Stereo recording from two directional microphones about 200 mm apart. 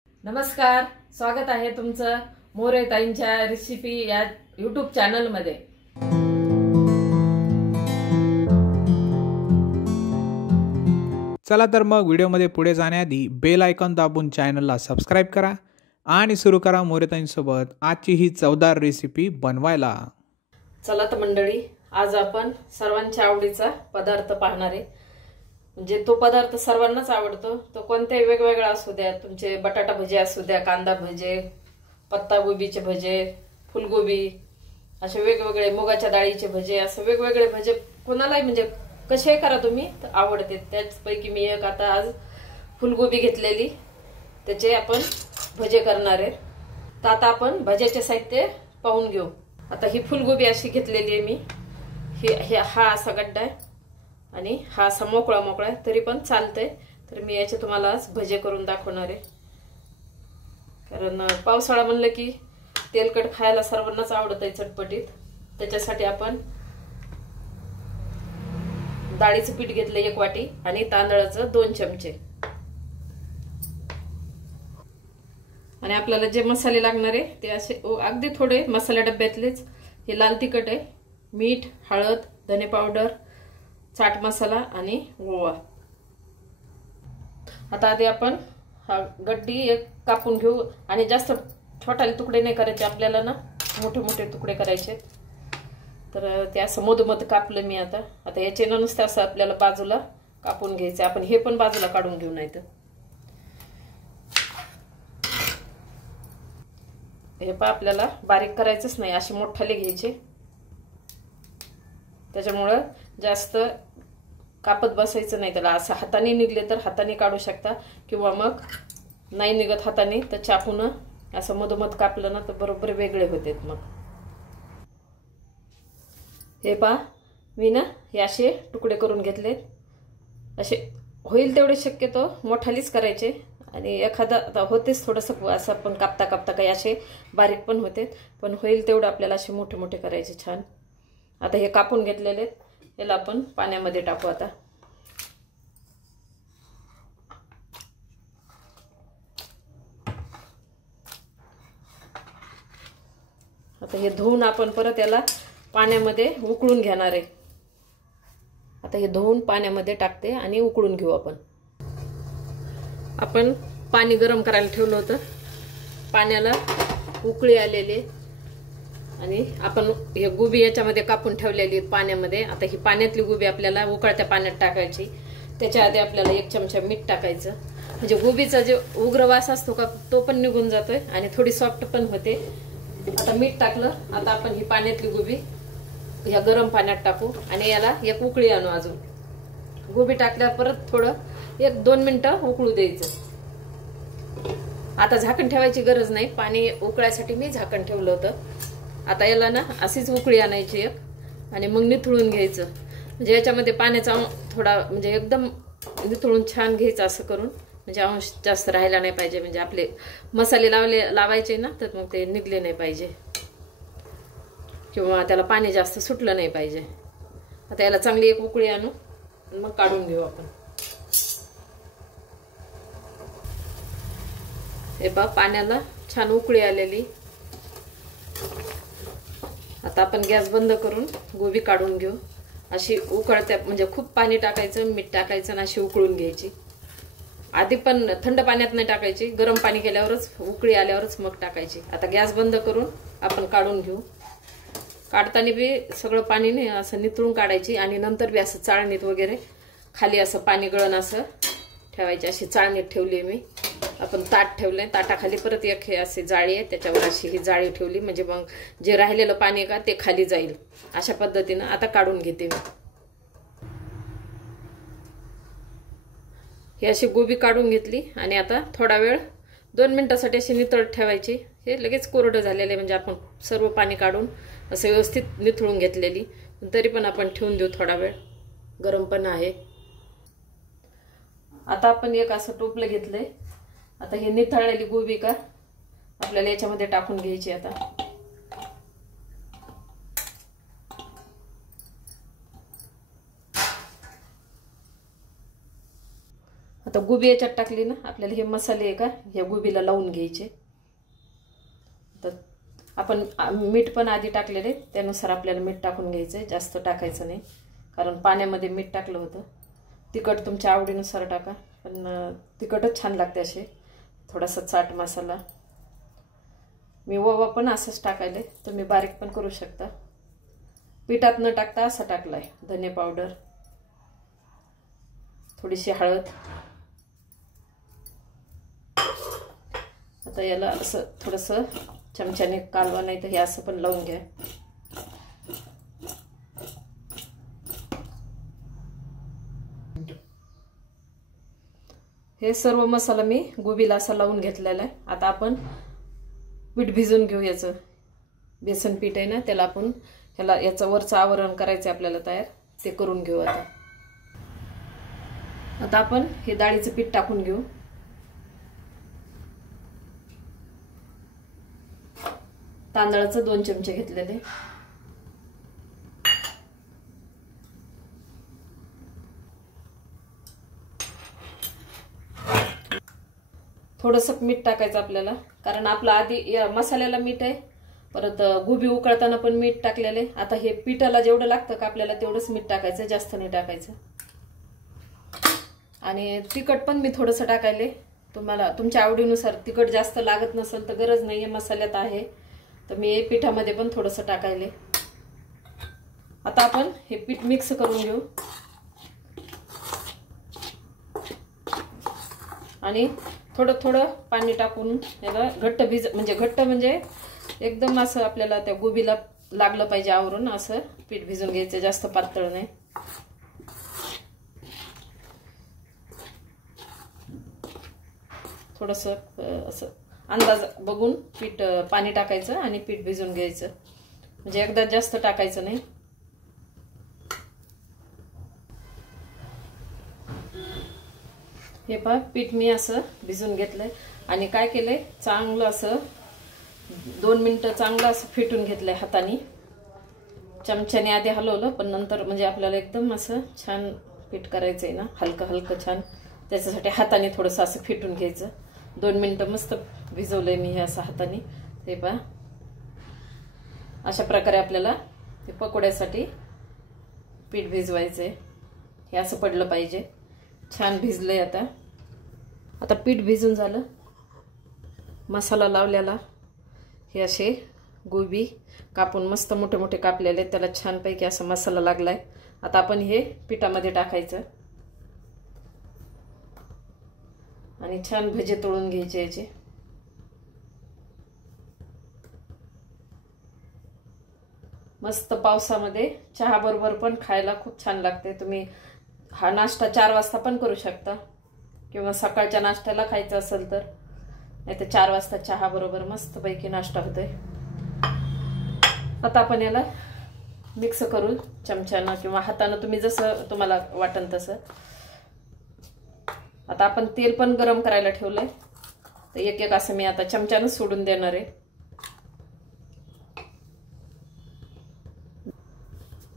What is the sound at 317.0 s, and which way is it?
A woman's voice, 40° right (ahead or behind).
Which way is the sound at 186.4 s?
55° right (ahead or behind).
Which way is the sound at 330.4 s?
40° right (ahead or behind).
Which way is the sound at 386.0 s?
45° right (ahead or behind).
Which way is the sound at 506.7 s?
35° right (ahead or behind).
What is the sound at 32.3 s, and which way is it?
Speech, 30° right (ahead or behind).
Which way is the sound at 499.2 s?
40° right (ahead or behind).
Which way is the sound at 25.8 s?
35° right (ahead or behind).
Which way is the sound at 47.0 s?
35° right (ahead or behind).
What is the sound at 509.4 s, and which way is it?
A woman's voice, 35° right (ahead or behind).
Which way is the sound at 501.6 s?
35° right (ahead or behind).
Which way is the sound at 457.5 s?
35° right (ahead or behind).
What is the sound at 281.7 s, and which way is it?
A woman's voice, 40° right (ahead or behind).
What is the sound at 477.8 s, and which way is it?
A woman's voice, 40° right (ahead or behind).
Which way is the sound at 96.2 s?
35° right (ahead or behind).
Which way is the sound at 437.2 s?
35° right (ahead or behind).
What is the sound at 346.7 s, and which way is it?
Speech, 45° right (ahead or behind).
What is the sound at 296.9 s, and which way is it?
A woman's voice, 50° right (ahead or behind).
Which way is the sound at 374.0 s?
40° right (ahead or behind).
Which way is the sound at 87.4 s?
40° right (ahead or behind).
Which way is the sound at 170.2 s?
50° right (ahead or behind).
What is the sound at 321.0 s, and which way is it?
A woman's voice, 40° right (ahead or behind).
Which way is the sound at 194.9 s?
55° right (ahead or behind).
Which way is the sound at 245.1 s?
55° right (ahead or behind).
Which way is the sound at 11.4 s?
45° left (ahead or behind).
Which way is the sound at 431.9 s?
35° right (ahead or behind).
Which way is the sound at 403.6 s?
40° right (ahead or behind).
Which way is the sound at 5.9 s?
Centre (ahead or behind).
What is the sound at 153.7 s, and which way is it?
A woman's voice, 40° right (ahead or behind).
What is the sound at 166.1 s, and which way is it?
A woman's voice, 45° right (ahead or behind).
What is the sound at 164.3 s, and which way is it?
A woman's voice, 50° right (ahead or behind).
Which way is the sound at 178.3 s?
50° right (ahead or behind).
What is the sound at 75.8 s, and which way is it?
A woman's voice, 35° right (ahead or behind).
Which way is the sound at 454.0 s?
40° right (ahead or behind).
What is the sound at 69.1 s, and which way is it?
A woman's voice, 35° right (ahead or behind).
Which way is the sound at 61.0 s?
35° right (ahead or behind).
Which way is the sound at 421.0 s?
40° right (ahead or behind).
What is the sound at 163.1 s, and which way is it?
A woman's voice, 45° right (ahead or behind).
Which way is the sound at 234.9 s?
55° right (ahead or behind).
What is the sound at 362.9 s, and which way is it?
A woman's voice, 40° right (ahead or behind).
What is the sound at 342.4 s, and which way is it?
Speech, 50° right (ahead or behind).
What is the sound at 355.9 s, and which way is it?
A woman's voice, 45° right (ahead or behind).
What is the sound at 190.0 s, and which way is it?
A woman's voice, 60° right (ahead or behind).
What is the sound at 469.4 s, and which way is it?
A woman's voice, 45° right (ahead or behind).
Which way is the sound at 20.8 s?
30° right (ahead or behind).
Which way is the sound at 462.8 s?
45° right (ahead or behind).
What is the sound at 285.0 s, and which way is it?
A woman's voice, 40° right (ahead or behind).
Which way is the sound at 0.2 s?
25° right (ahead or behind).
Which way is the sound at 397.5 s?
35° right (ahead or behind).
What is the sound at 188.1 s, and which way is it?
A woman's voice, 60° right (ahead or behind).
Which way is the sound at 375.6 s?
35° right (ahead or behind).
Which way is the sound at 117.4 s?
35° right (ahead or behind).